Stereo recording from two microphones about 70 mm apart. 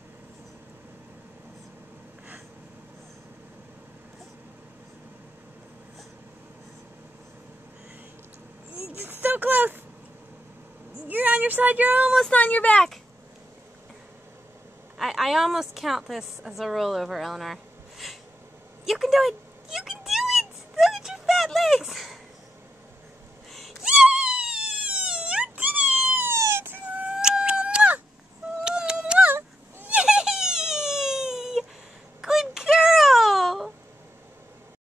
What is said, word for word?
So close. You're on your side. You're almost on your back. I, I almost count this as a rollover, Eleanor. You can do it. You can do it. Look at your fat legs. Yay! You did it. Yay! Good girl.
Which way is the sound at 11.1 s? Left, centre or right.
Right.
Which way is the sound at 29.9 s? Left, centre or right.
Centre.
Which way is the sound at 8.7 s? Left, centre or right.
Right.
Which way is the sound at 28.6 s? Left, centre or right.
Centre.